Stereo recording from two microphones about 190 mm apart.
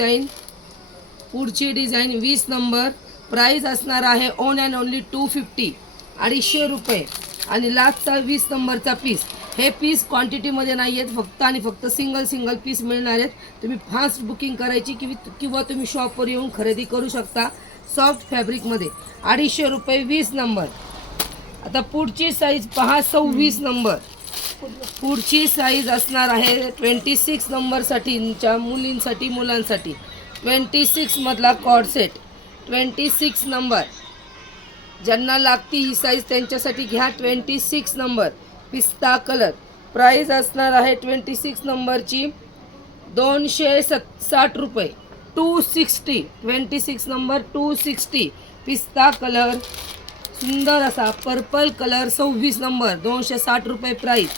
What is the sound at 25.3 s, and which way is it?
Speech, 15° right (ahead or behind).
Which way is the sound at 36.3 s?
15° right (ahead or behind).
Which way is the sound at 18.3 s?
15° right (ahead or behind).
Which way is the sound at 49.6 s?
15° right (ahead or behind).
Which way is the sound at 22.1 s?
15° right (ahead or behind).